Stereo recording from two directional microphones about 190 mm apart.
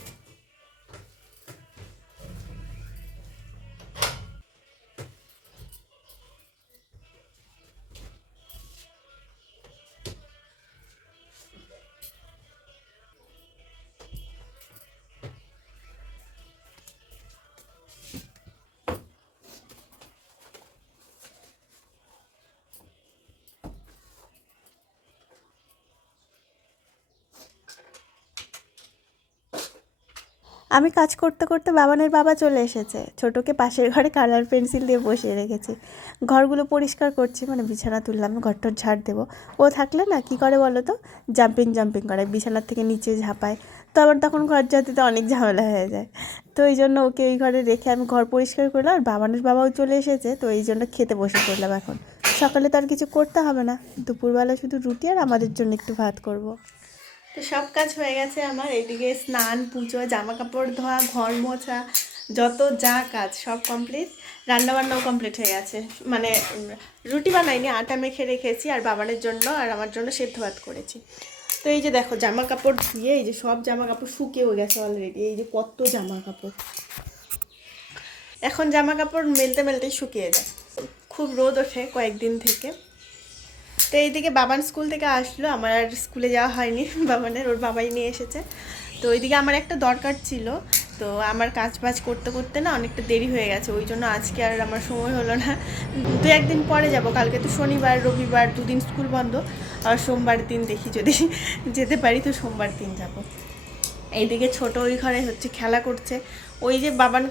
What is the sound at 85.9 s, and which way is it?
A woman's voice, 5° right (ahead or behind).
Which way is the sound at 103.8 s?
5° right (ahead or behind).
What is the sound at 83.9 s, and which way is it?
A woman's voice, centre (ahead or behind).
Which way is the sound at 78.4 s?
5° right (ahead or behind).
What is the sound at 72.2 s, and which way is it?
Speech, 30° right (ahead or behind).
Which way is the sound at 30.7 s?
15° left (ahead or behind).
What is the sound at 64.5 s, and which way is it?
A woman's voice, centre (ahead or behind).